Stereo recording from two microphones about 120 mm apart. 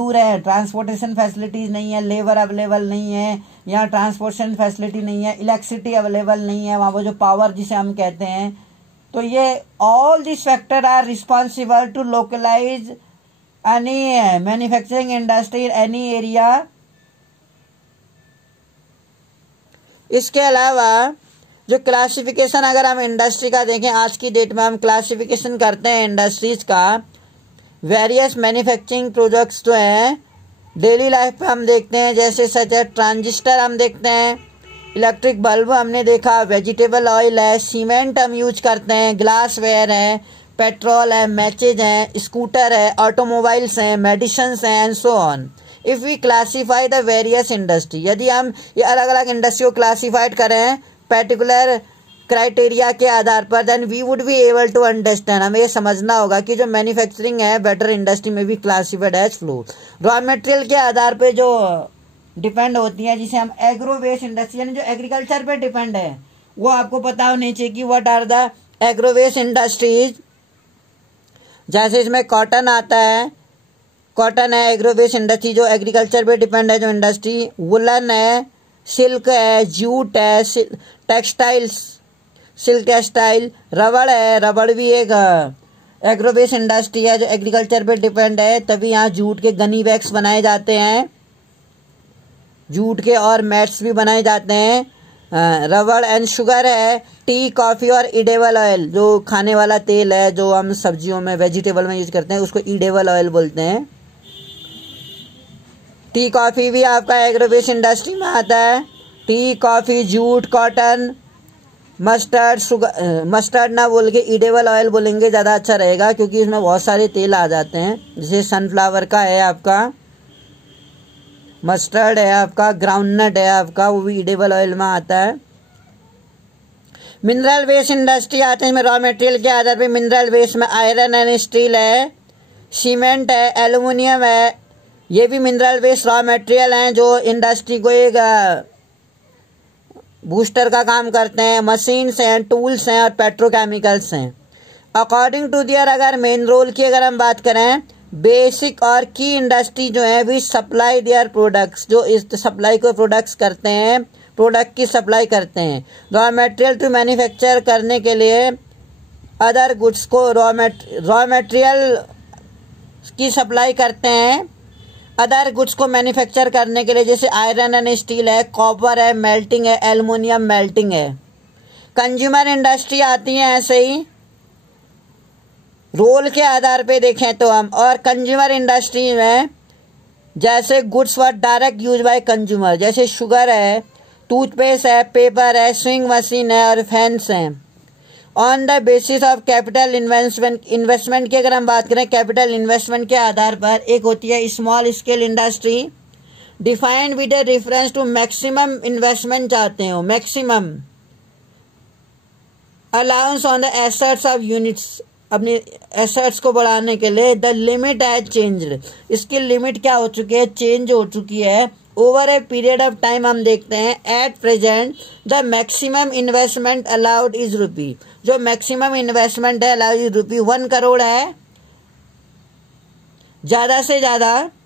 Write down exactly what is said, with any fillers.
दूर है, transportation facilities नहीं है, लेबर अवेलेबल नहीं है, यहाँ ट्रांसपोर्टेशन फैसिलिटी नहीं है, इलेक्ट्रिसिटी अवेलेबल नहीं है, वहाँ वो जो पावर जिसे हम कहते हैं। तो ये all this factor are responsible to localise any manufacturing industry in any area. इसके अलावा जो क्लासिफिकेशन अगर हम इंडस्ट्री का देखें, आज की डेट में हम क्लासिफिकेशन करते हैं इंडस्ट्रीज का। वेरियस मैन्युफैक्चरिंग प्रोडक्ट्स जो हैं डेली लाइफ पे हम देखते हैं, जैसे सच है ट्रांजिस्टर हम देखते हैं, इलेक्ट्रिक बल्ब हमने देखा, वेजिटेबल ऑयल है, सीमेंट हम यूज करते हैं, ग्लास वेयर है, पेट्रोल है, मैचेज हैं, स्कूटर है, ऑटोमोबाइल्स हैं, मेडिसिन्स हैं and so on. If we classify the various industry, यदि हम ये अलग अलग इंडस्ट्री को क्लासीफाइड करें पर्टिकुलर क्राइटेरिया के आधार पर, then we would be able to understand, हमें ये समझना होगा कि जो मैन्युफैक्चरिंग है बेटर इंडस्ट्री में भी classified as flow. Raw material के आधार पे जो डिपेंड होती है, जिसे हम एग्रो वेस्ट इंडस्ट्री यानी जो एग्रीकल्चर पे डिपेंड है, वो आपको पता होनी चाहिए कि what are the agro waste industries. जैसे इसमें कॉटन आता है, कॉटन है एग्रो वेस्ट इंडस्ट्री जो एग्रीकल्चर पे डिपेंड है जो इंडस्ट्री। वुलन है, सिल्क है, जूट है, टेक्सटाइल्स, सिल्क टेक्सटाइल, रबड़ है, रबड़ भी एक एग्रो बेस्ड इंडस्ट्री है जो एग्रीकल्चर पे डिपेंड है, तभी यहाँ जूट के गनी बैग्स बनाए जाते हैं, जूट के और मैट्स भी बनाए जाते हैं। रबड़ एंड शुगर है, टी, कॉफ़ी और ईडेबल ऑयल जो खाने वाला तेल है जो हम सब्जियों में वेजिटेबल में यूज करते हैं उसको ईडेबल ऑयल बोलते हैं। टी कॉफ़ी भी आपका एग्रो बेस्ड इंडस्ट्री में आता है। T, coffee, jute, cotton, mustard, sugar, mustard ना बोल के ईडेबल ऑयल बोलेंगे ज़्यादा अच्छा रहेगा क्योंकि इसमें बहुत सारे तेल आ जाते हैं। जैसे सनफ्लावर का है आपका, मस्टर्ड है आपका, ग्राउंडनट है आपका, वो भी ईडेबल ऑयल में आता है। मिनरल वेस्ट इंडस्ट्री आते हैं, इसमें रॉ मटेरियल के आधार पे मिनरल वेस्ट में आयरन एंड स्टील है, सीमेंट है, एल्युमिनियम है, ये भी मिनरल वेस्ट रॉ मटेरियल हैं जो इंडस्ट्री को एक बूस्टर का काम करते हैं। मशीन्स हैं, टूल्स हैं और पेट्रोकेमिकल्स हैं। अकॉर्डिंग टू दियर अगर मेन रोल की अगर हम बात करें, बेसिक और की इंडस्ट्री जो है वी सप्लाई देयर प्रोडक्ट्स, जो इस सप्लाई को प्रोडक्ट्स करते हैं, प्रोडक्ट की सप्लाई करते हैं। रॉ मटेरियल टू मैन्युफैक्चर करने के लिए अदर गुड्स को रॉ रॉ मटेरियल की सप्लाई करते हैं अदर गुड्स को मैन्युफैक्चर करने के लिए, जैसे आयरन एंड स्टील है, कॉपर है, मेल्टिंग है, एल्युमिनियम मेल्टिंग है। कंज्यूमर इंडस्ट्री आती है ऐसे ही रोल के आधार पे देखें तो हम, और कंज्यूमर इंडस्ट्री में जैसे goods for direct use by consumer, जैसे शुगर है, टूथपेस्ट है, पेपर है, स्विंग मशीन है और फैंस हैं। On the basis of capital investment, investment की अगर हम बात करें कैपिटल इन्वेस्टमेंट के आधार पर, एक होती है small scale industry defined with a reference to maximum investment चाहते हो, maximum allowance on the assets of units, अपनी एसेट्स को बढ़ाने के लिए। द लिमिट हैज चेंज्ड, इसकी लिमिट क्या हो चुकी है, चेंज हो चुकी है। Over a period of time हम देखते हैं at present the maximum investment allowed is रुपी, जो मैक्सिमम इन्वेस्टमेंट है allowed is rupee one crore है। ज़्यादा से ज़्यादा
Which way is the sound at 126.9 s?
35° right (ahead or behind).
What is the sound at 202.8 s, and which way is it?
Speech, 45° right (ahead or behind).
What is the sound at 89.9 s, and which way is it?
Speech, 35° right (ahead or behind).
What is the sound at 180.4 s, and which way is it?
Speech, 40° right (ahead or behind).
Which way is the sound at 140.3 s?
30° right (ahead or behind).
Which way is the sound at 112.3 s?
30° right (ahead or behind).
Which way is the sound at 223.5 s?
45° right (ahead or behind).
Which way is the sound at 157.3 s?
35° right (ahead or behind).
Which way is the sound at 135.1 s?
40° right (ahead or behind).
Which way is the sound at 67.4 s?
65° right (ahead or behind).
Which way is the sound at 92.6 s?
30° right (ahead or behind).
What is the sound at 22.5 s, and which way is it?
Speech, 35° right (ahead or behind).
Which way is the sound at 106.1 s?
30° right (ahead or behind).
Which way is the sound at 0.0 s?
65° right (ahead or behind).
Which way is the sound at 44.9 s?
35° right (ahead or behind).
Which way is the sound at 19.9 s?
30° right (ahead or behind).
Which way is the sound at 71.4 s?
35° right (ahead or behind).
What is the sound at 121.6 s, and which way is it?
Speech, 30° right (ahead or behind).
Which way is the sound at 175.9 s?
40° right (ahead or behind).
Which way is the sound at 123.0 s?
30° right (ahead or behind).